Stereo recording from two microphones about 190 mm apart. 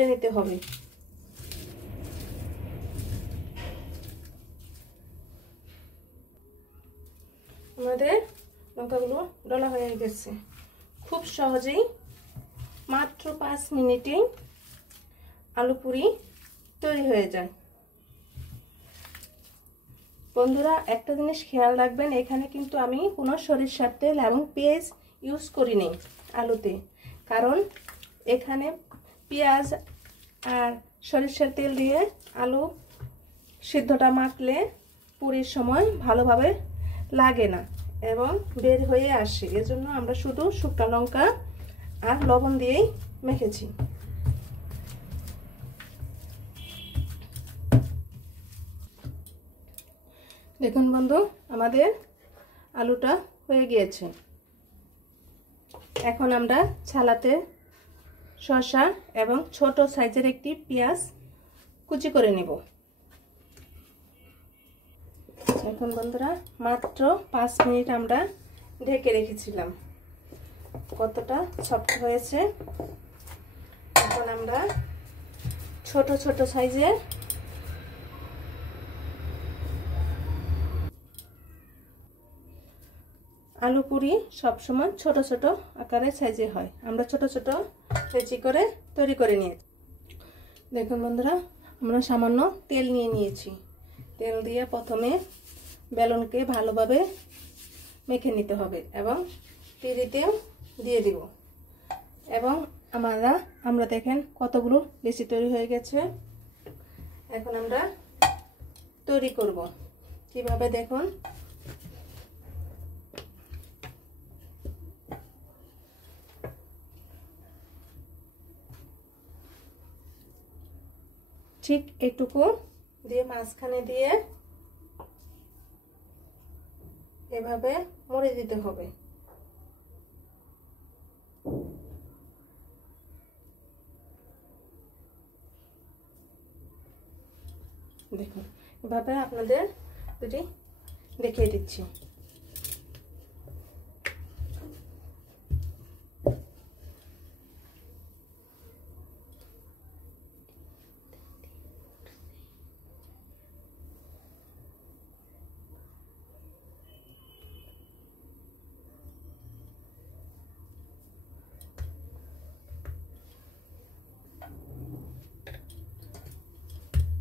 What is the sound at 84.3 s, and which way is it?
Speech, 35° right (ahead or behind).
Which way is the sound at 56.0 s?
35° right (ahead or behind).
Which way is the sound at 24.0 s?
40° right (ahead or behind).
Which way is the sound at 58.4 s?
35° right (ahead or behind).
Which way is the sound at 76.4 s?
25° right (ahead or behind).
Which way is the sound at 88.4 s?
30° right (ahead or behind).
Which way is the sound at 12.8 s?
40° right (ahead or behind).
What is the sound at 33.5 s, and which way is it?
A woman's voice, 35° right (ahead or behind).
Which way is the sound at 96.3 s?
35° right (ahead or behind).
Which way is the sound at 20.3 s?
40° right (ahead or behind).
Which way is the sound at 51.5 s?
35° right (ahead or behind).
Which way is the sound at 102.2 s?
25° right (ahead or behind).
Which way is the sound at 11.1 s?
40° right (ahead or behind).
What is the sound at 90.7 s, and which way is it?
Speech, 30° right (ahead or behind).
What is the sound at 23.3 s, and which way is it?
Speech, 40° right (ahead or behind).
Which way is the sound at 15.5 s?
35° right (ahead or behind).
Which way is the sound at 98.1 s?
35° right (ahead or behind).